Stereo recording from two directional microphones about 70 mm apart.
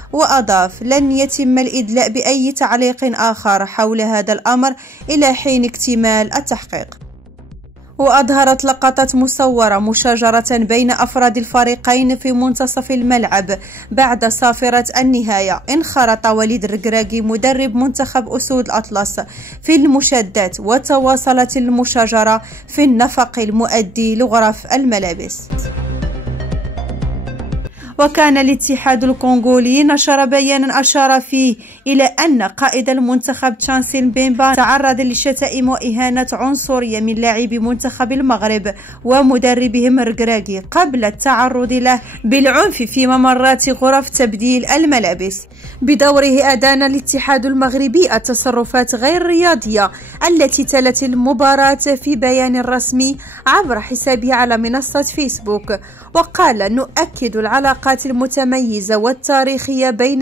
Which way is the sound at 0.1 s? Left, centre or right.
Right.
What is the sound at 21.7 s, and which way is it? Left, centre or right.
Speech, right.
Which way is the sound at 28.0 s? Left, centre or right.
Right.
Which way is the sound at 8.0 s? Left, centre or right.
Right.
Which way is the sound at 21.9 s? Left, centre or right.
Right.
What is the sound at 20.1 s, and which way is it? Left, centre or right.
A woman's voice, right.